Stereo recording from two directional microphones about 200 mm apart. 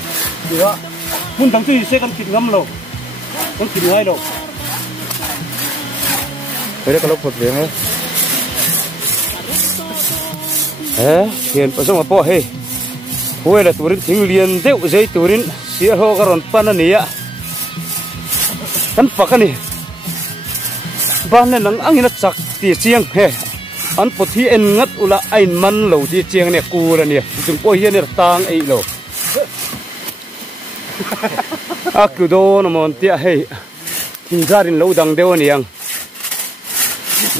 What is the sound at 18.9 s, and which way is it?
Speech, 5° right (ahead or behind).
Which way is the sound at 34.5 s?
10° right (ahead or behind).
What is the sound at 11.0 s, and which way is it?
Speech, centre (ahead or behind).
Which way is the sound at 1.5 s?
40° left (ahead or behind).